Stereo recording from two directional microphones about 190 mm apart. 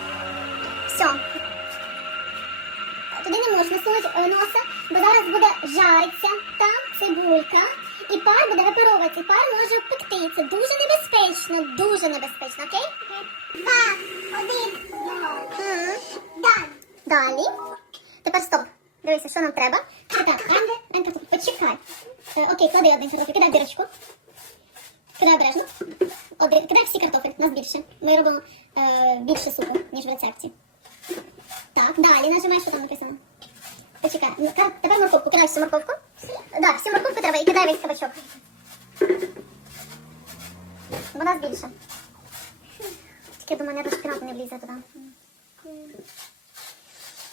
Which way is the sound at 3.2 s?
20° right (ahead or behind).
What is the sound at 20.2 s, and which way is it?
Speech, 30° right (ahead or behind).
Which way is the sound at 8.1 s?
30° right (ahead or behind).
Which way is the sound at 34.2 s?
30° right (ahead or behind).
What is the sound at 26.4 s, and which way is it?
Speech, 30° right (ahead or behind).